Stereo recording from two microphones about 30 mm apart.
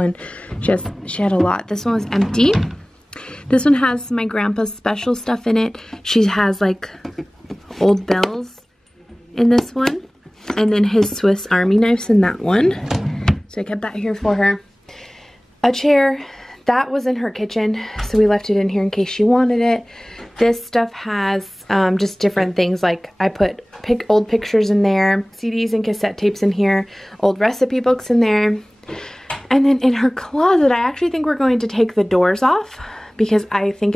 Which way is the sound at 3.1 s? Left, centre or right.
Left.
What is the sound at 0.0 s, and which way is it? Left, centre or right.
Speech, left.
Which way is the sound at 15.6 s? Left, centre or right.
Centre.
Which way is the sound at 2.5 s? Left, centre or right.
Centre.